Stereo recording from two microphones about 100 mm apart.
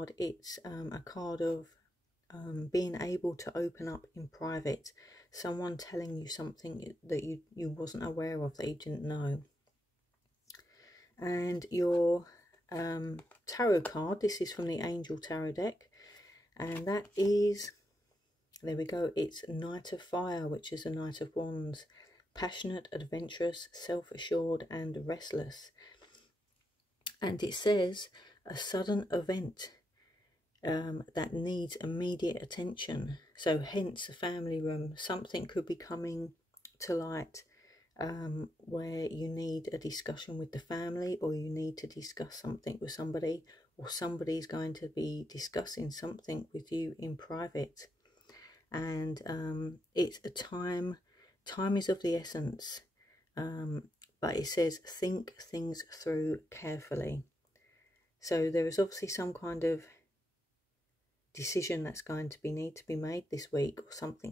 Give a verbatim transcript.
It's um, a card of um, being able to open up in private. Someone telling you something that you, you wasn't aware of, that you didn't know. And your um, tarot card, this is from the Angel Tarot deck. And that is, there we go, it's Knight of Fire, which is a Knight of Wands. Passionate, adventurous, self-assured and restless. And it says, a sudden event um, that needs immediate attention. So hence the family room. Something could be coming to light um, where you need a discussion with the family, or you need to discuss something with somebody, or somebody's going to be discussing something with you in private. And um, it's a time, time is of the essence. Um, but it says, think things through carefully. So there is obviously some kind of decision that's going to be need to be made this week, or something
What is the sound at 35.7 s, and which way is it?
Speech, 35° left (ahead or behind).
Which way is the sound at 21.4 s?
55° left (ahead or behind).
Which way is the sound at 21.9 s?
40° left (ahead or behind).